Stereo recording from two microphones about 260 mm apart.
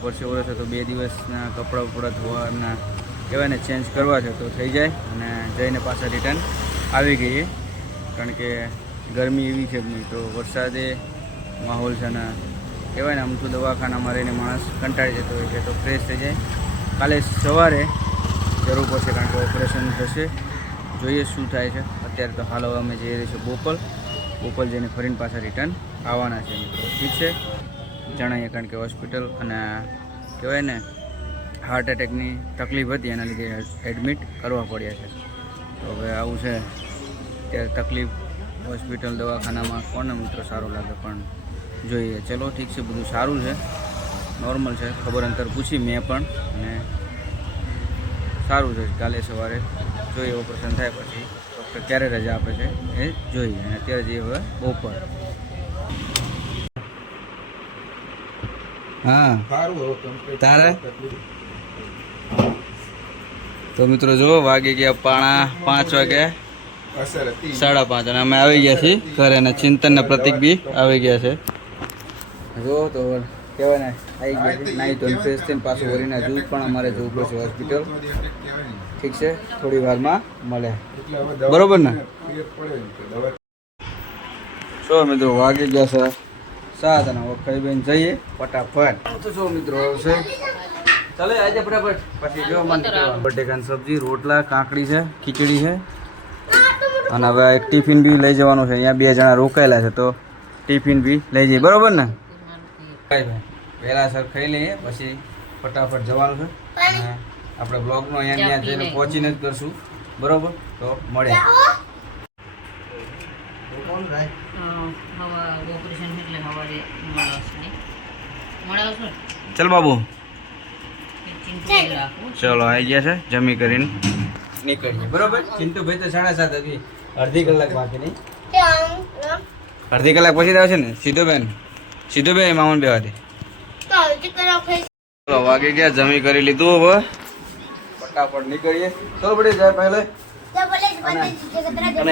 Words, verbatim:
વર્ષે વર્ષે તો બે દિવસના કપડાં બપડા ધોવાના કહેવાય ને ચેન્જ કરવા છે તો થઈ જાય અને જઈને પાછા રિટર્ન આવી ગઈએ, કારણ કે ગરમી એવી છે જ નહીં. તો વરસાદે માહોલ છે ને કહેવાય ને આમ તો દવાખાનામાં રહીને માણસ કંટાળી જતો હોય છે, તો ફ્રેશ થઈ જાય. કાલે સવારે જરૂર પડશે, કારણ કે ઓપરેશન થશે, જોઈએ શું થાય છે. અત્યારે તો હાલ હવે અમે જઈ રહી છીએ બોપલ બોપલ જઈને ફરીને પાછા રિટર્ન આવવાના છે. મિત્રો ઠીક છે, જણાવીએ, કારણ કે હોસ્પિટલ અને કહેવાય ને હાર્ટ એટેકની તકલીફ હતી, એના લીધે એડમિટ કરવા પડ્યા છે. તો હવે આવું છે ત્યારે તકલીફ હોસ્પિટલ દવાખાનામાં કોને મિત્રો સારું લાગે, પણ જોઈએ. ચલો ઠીક છે, બધું સારું છે, નોર્મલ છે. ખબર અંતર પૂછી મેં પણ, અને સારું છે. કાલે સવારે જોઈએ ઓપરેશન થાય પછી ડૉક્ટર ક્યારે રજા આપે છે એ જોઈએ. અને અત્યારે જઈએ હવે બોપલ. હા તારે તો મિત્રો જો વાગી ગયા પાણા પાંચ વાગ્યા સાડા પાંચ અને અમે આવી ગયા છીએ ઘરે, અને ચિંતન ને પ્રતિક બી આવી ગયા છે. જો તો કહેવાય ને આવી ગયા છે, નાહી તો ફ્રેશ થઈને પાછું વળીને હજુ પણ અમારે જવું પડશે હોસ્પિટલ. ઠીક છે, થોડી વારમાં મળે, બરોબર ને? શું મિત્રો વાગી ગયા છે સાત અને હવે ખાઈ બેન જઈએ ફટાફટ. તો જો મિત્રો આવશે ચાલે આજે ફટાફટ. પછી જો મને બટેકાની સબ્જી, રોટલા, કાંકડી છે, ખીચડી છે, અને હવે એક ટિફિન બી લઈ જવાનું છે. અહીંયા બે જણા રોકાયેલા છે તો ટિફિન બી લઈ જઈએ, બરોબર ને? વહેલા સર ખાઈ લઈએ પછી ફટાફટ જવાનું છે. અને આપણે બ્લોગનો અહીંયા ત્યાં જઈને પહોંચીને જ કરશું, બરોબર? તો મળે. ચલ બાબુ, ચલો આવી ગયા છે, જમી કરીને નીકળીએ, બરોબર? ચિંતુભાઈ તો સાડા સાત હતી, અડધી કલાક બાકી નહીં, અડધી કલાક પછી આવશે ને. સીધો બેન સીધો બેન મામન બેવાથી ચલો વાગી ગયા, જમી કરી લીધું, હવે ફટાફટ નીકળીએ. ચલો પડે જાય પહેલે.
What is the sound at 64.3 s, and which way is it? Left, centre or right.
Speech, centre.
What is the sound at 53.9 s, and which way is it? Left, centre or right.
Speech, centre.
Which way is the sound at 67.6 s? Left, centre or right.
Centre.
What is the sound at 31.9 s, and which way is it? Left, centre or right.
Speech, centre.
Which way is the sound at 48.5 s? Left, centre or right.
Centre.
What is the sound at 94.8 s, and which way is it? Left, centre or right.
Speech, centre.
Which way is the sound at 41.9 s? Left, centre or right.
Centre.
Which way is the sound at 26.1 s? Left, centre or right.
Centre.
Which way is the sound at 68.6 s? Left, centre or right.
Right.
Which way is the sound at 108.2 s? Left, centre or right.
Centre.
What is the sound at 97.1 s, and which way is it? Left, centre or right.
Speech, centre.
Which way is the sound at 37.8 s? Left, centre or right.
Centre.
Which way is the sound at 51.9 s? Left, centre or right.
Centre.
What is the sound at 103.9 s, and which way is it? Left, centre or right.
Speech, centre.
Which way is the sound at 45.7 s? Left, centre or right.
Centre.